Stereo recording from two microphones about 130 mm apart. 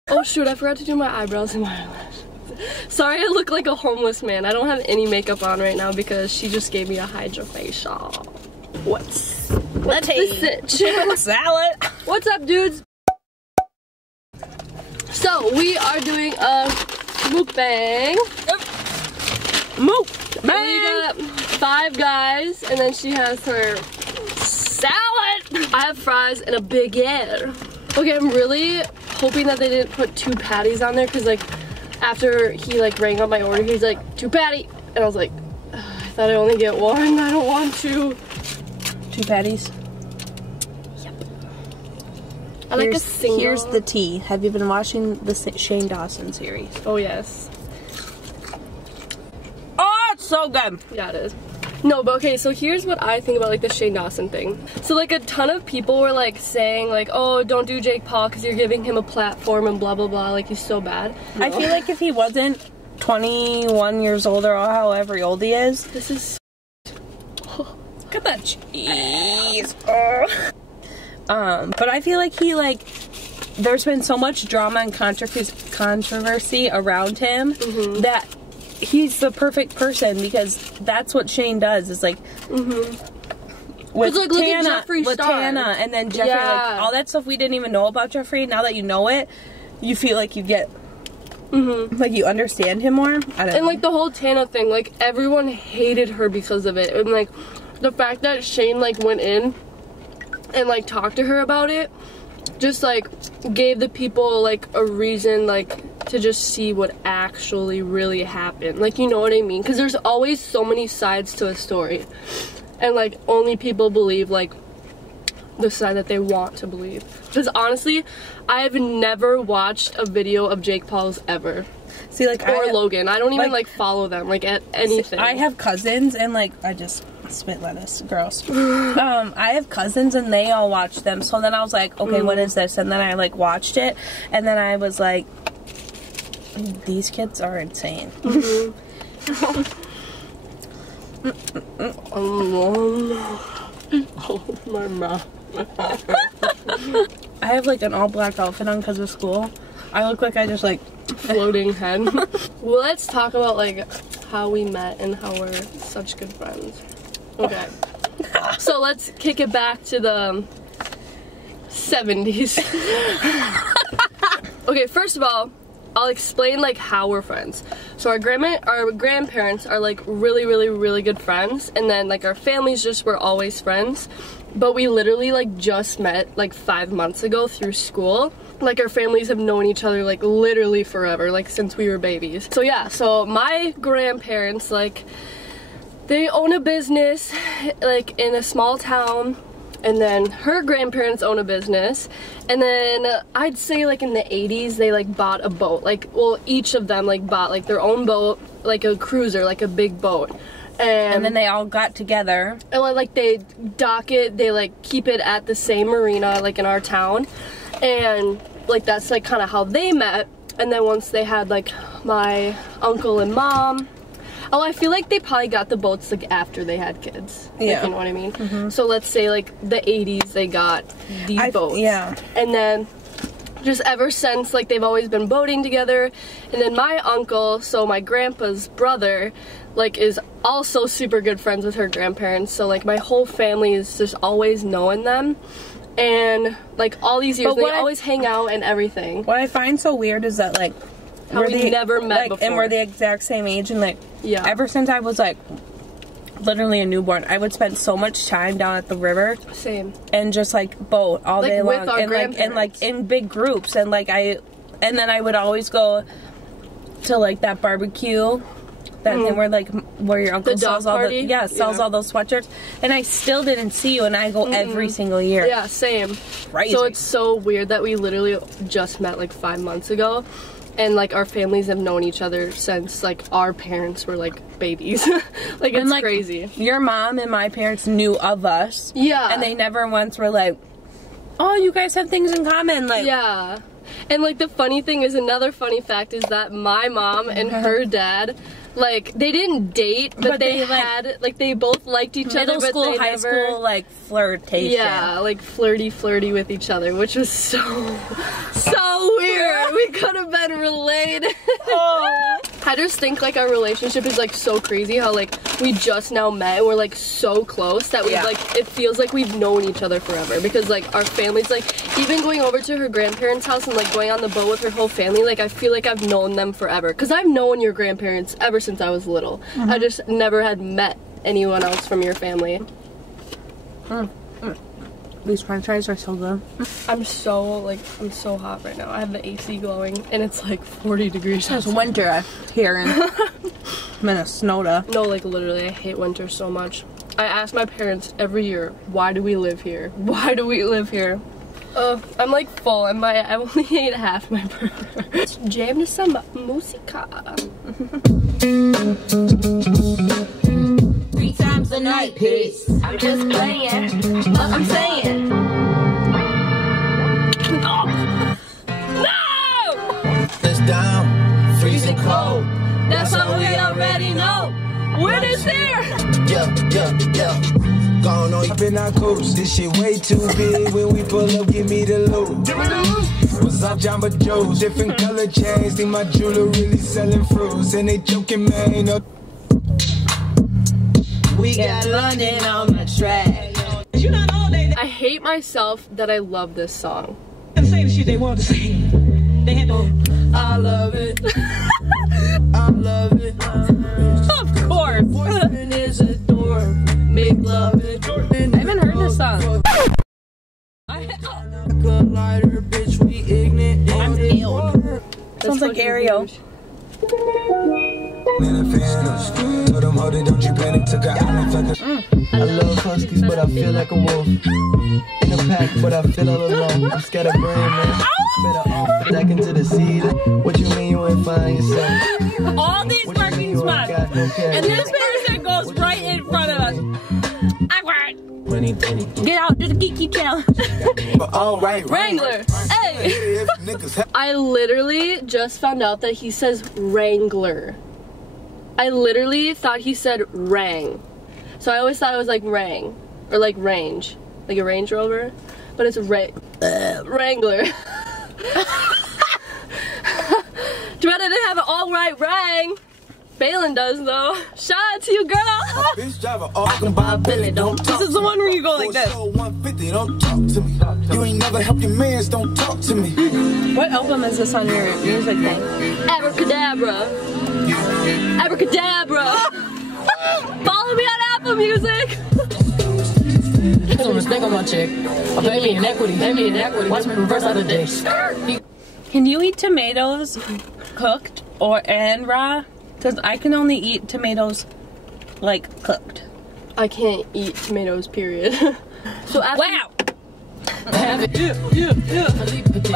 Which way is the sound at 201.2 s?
15° right (ahead or behind).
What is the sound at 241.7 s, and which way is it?
Speech, 10° left (ahead or behind).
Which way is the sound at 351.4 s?
25° right (ahead or behind).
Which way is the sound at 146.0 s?
10° right (ahead or behind).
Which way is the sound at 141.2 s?
20° right (ahead or behind).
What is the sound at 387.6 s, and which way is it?
Speech, centre (ahead or behind).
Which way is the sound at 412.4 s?
30° left (ahead or behind).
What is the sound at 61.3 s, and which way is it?
Speech, 15° right (ahead or behind).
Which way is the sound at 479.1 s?
15° right (ahead or behind).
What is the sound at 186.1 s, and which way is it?
Speech, 10° left (ahead or behind).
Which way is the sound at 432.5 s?
Centre (ahead or behind).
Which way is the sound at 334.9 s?
10° left (ahead or behind).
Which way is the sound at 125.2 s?
15° right (ahead or behind).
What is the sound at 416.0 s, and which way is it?
Music, 30° left (ahead or behind).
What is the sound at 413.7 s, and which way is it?
Music, 35° left (ahead or behind).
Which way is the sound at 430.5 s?
5° left (ahead or behind).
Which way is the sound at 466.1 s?
5° left (ahead or behind).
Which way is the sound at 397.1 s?
5° left (ahead or behind).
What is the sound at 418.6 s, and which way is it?
Speech, 15° left (ahead or behind).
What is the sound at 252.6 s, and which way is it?
Speech, 15° right (ahead or behind).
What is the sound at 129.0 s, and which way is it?
A woman's voice, 20° right (ahead or behind).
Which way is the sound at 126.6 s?
35° right (ahead or behind).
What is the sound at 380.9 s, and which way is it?
Music, 5° right (ahead or behind).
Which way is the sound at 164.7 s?
10° left (ahead or behind).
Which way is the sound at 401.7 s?
5° right (ahead or behind).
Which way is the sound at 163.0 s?
10° left (ahead or behind).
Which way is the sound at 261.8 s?
10° right (ahead or behind).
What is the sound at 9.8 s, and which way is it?
Speech, 15° right (ahead or behind).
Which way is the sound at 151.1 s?
10° left (ahead or behind).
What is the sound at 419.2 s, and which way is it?
Speech, 5° right (ahead or behind).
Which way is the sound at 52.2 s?
15° left (ahead or behind).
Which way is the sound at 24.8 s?
5° left (ahead or behind).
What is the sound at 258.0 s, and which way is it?
Speech, 15° right (ahead or behind).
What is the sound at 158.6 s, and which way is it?
Speech, 10° left (ahead or behind).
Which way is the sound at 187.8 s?
10° left (ahead or behind).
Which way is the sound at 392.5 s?
5° right (ahead or behind).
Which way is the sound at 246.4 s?
15° right (ahead or behind).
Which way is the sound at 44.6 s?
15° right (ahead or behind).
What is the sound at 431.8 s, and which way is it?
Speech, 5° left (ahead or behind).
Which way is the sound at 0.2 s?
10° left (ahead or behind).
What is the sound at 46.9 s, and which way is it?
Speech, 10° left (ahead or behind).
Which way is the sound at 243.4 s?
20° right (ahead or behind).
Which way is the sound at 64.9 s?
20° right (ahead or behind).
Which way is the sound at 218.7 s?
5° left (ahead or behind).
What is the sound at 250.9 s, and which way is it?
Speech, 15° right (ahead or behind).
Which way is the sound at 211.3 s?
10° left (ahead or behind).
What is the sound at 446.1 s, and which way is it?
Music, 5° left (ahead or behind).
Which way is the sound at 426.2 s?
35° left (ahead or behind).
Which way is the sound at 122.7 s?
5° left (ahead or behind).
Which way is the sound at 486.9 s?
5° left (ahead or behind).